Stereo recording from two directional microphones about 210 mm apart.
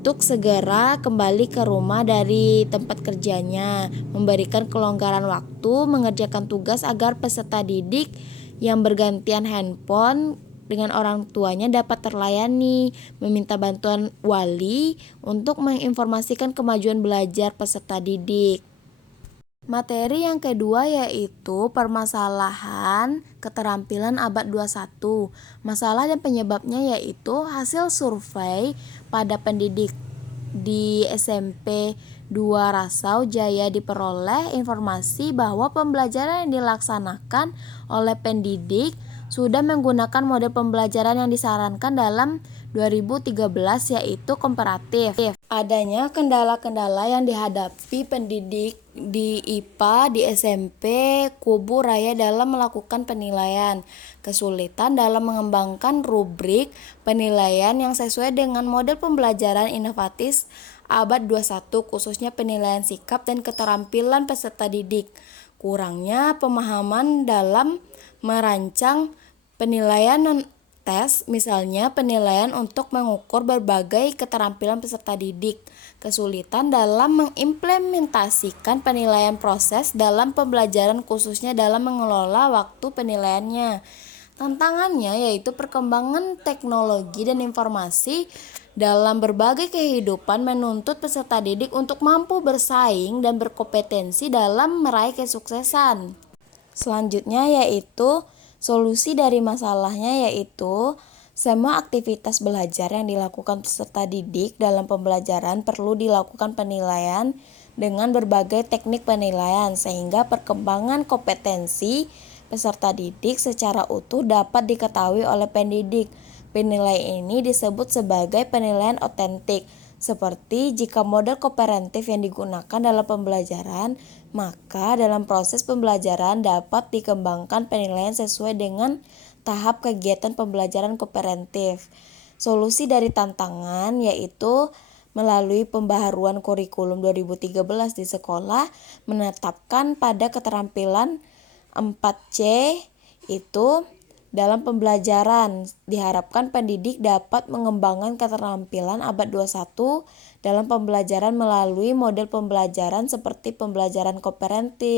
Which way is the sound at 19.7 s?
20° left (ahead or behind).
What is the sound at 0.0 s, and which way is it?
A woman's voice, 25° left (ahead or behind).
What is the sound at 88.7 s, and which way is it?
A woman's voice, 40° left (ahead or behind).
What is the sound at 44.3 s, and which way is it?
A woman's voice, 20° left (ahead or behind).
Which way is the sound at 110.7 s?
30° left (ahead or behind).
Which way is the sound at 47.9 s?
35° left (ahead or behind).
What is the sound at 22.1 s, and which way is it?
A woman's voice, 15° left (ahead or behind).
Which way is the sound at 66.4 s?
45° left (ahead or behind).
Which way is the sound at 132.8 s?
35° left (ahead or behind).